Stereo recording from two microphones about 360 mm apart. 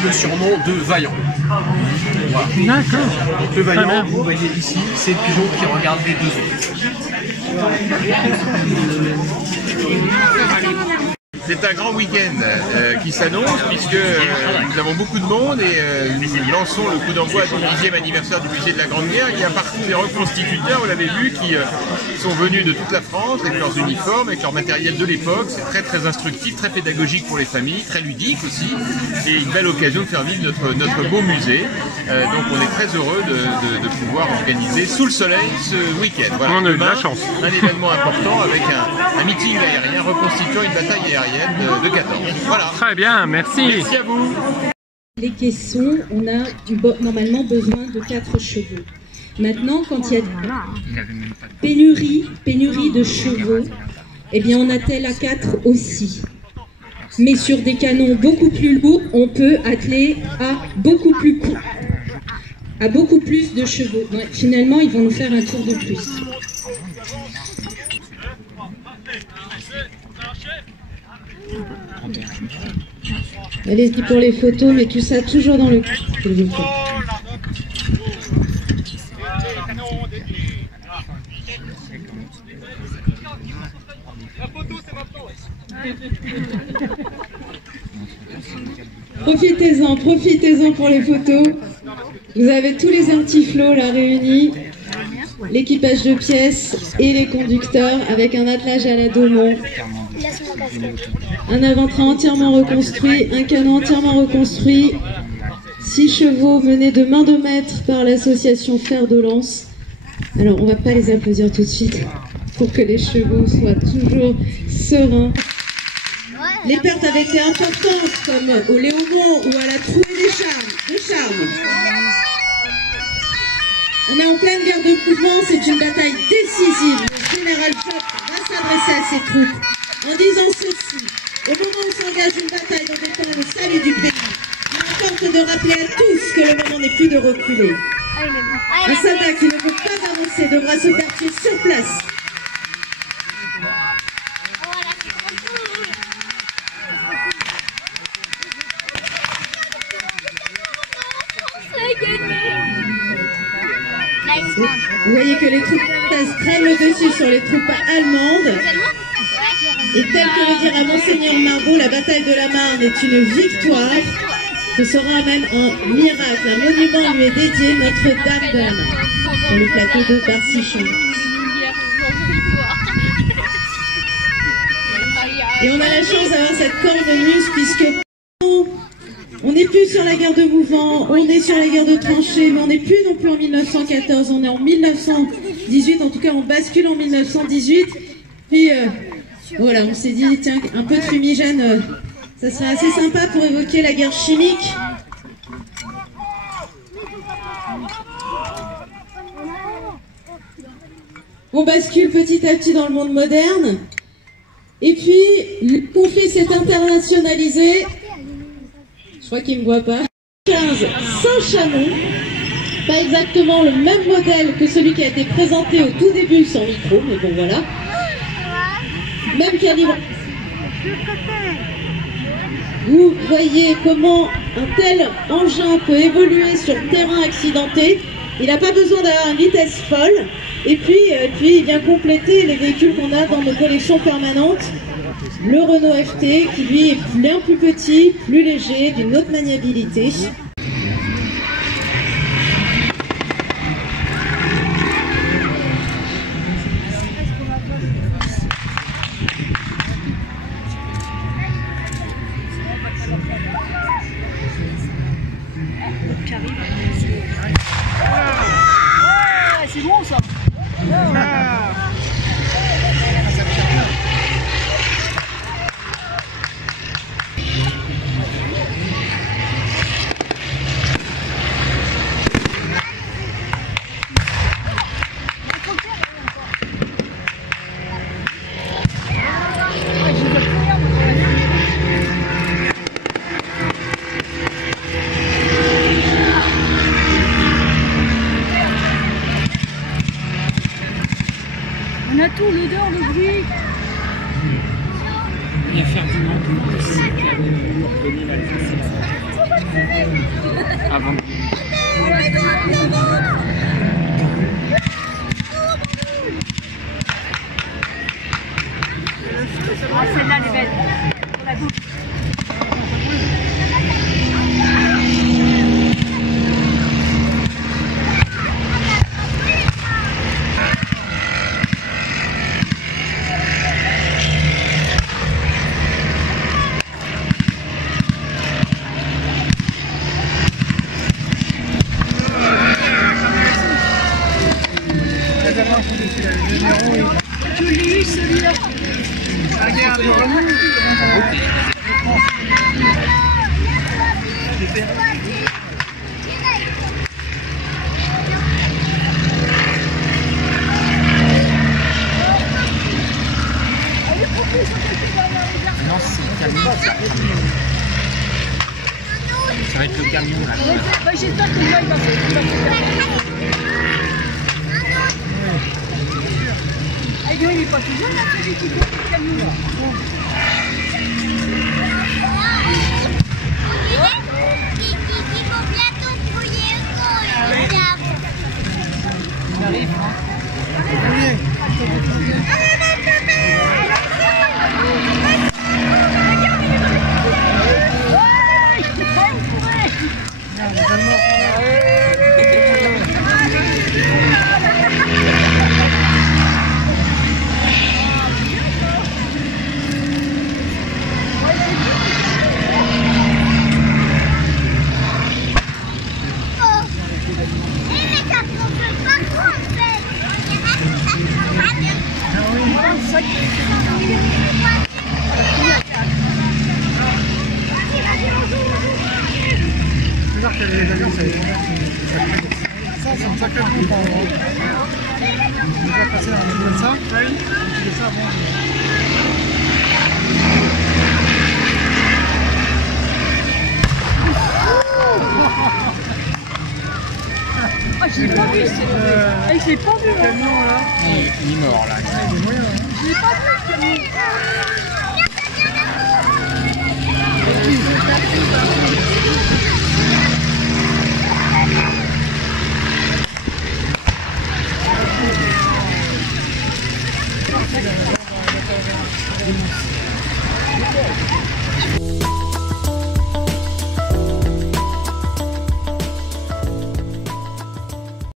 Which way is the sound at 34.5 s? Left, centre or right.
Centre.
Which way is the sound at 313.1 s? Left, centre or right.
Right.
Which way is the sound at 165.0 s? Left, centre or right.
Right.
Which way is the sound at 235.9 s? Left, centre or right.
Centre.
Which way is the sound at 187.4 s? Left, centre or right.
Right.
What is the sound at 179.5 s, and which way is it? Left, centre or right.
Speech, right.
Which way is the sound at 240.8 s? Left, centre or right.
Centre.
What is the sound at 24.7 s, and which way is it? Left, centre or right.
Speech, centre.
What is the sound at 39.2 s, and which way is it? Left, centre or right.
Speech, centre.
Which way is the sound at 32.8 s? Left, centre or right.
Centre.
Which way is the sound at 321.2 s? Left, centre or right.
Right.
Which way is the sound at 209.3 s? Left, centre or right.
Centre.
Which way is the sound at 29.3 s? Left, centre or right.
Centre.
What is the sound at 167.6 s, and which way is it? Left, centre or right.
Speech, right.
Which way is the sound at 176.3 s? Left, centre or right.
Right.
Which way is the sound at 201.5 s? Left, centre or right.
Centre.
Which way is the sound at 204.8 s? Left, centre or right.
Centre.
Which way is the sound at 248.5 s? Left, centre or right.
Centre.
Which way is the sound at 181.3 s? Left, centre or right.
Right.